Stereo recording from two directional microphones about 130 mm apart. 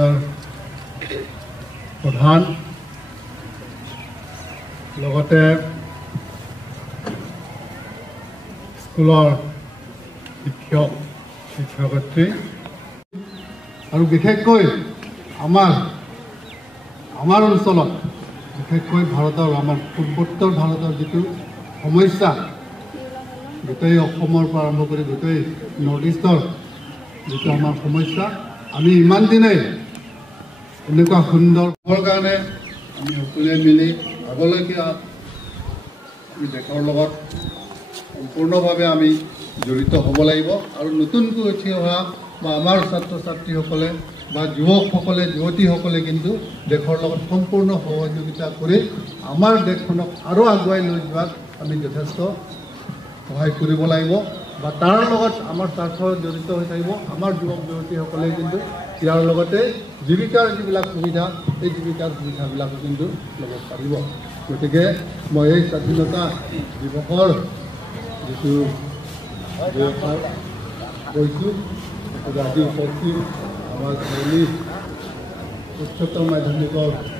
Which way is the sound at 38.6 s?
15° left (ahead or behind).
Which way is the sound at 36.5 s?
20° left (ahead or behind).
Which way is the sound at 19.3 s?
Centre (ahead or behind).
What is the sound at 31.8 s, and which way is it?
Speech, 15° left (ahead or behind).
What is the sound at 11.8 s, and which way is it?
A man's voice, centre (ahead or behind).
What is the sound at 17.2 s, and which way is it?
A man's voice, centre (ahead or behind).